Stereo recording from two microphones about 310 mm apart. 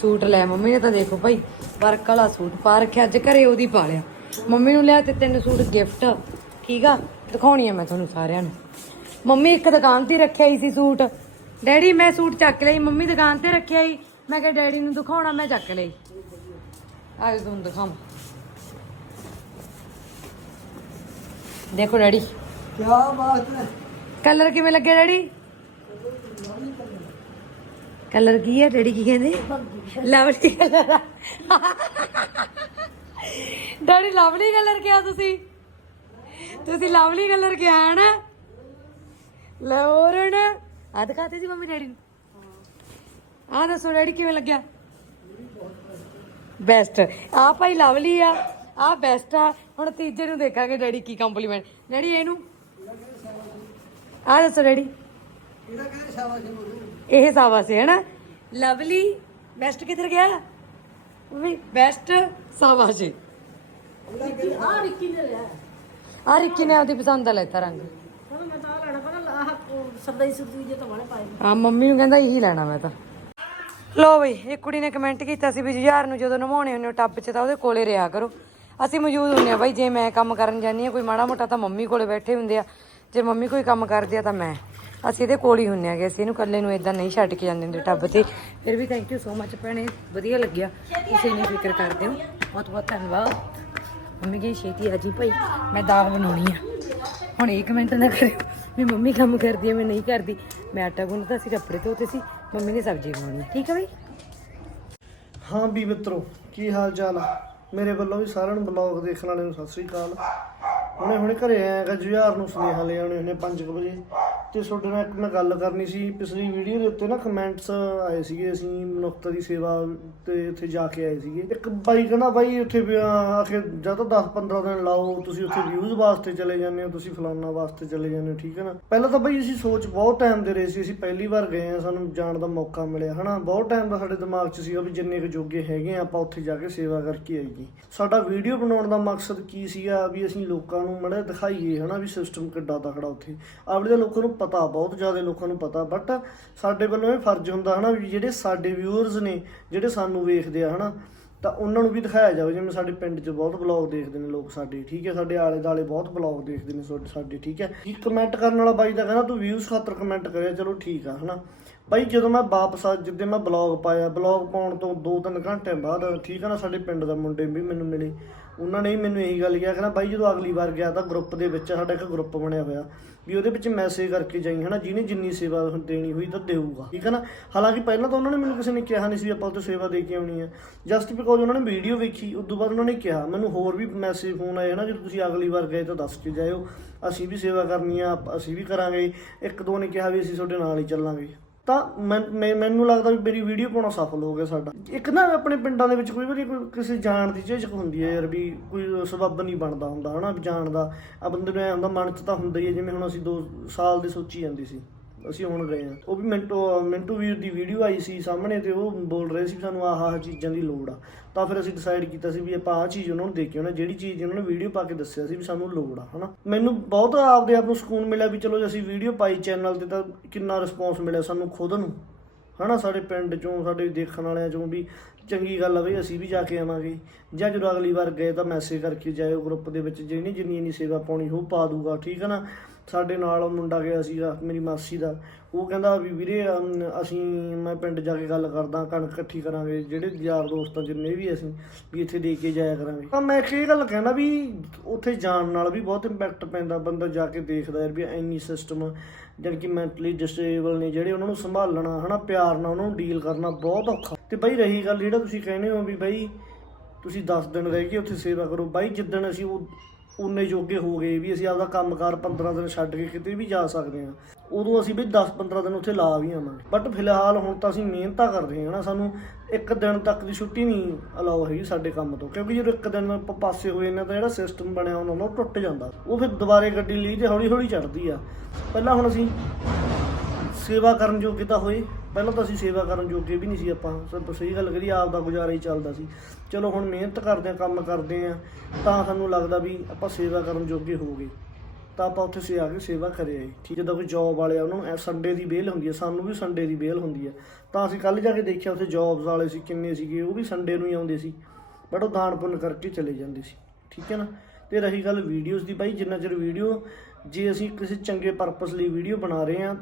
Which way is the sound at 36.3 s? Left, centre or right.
Centre.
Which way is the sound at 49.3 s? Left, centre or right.
Centre.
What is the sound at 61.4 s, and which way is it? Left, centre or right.
Speech, centre.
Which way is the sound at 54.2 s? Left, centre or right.
Centre.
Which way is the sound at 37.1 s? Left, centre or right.
Centre.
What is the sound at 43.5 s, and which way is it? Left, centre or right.
A woman's voice, centre.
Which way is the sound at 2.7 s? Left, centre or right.
Centre.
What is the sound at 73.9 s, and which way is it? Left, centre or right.
A man's voice, centre.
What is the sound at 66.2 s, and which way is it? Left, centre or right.
A woman's voice, centre.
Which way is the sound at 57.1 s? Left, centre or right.
Centre.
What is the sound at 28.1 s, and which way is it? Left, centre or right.
A woman's voice, centre.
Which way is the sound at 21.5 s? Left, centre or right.
Centre.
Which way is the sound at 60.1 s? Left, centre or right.
Centre.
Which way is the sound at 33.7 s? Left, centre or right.
Centre.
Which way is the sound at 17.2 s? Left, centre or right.
Centre.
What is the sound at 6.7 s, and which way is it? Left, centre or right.
A woman's voice, centre.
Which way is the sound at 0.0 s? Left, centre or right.
Centre.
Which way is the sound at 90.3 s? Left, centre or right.
Centre.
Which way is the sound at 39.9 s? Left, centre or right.
Centre.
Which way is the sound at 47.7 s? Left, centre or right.
Centre.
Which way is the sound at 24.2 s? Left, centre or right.
Centre.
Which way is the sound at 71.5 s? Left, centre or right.
Centre.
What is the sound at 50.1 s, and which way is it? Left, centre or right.
Speech, centre.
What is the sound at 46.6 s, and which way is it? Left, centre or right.
A woman's voice, centre.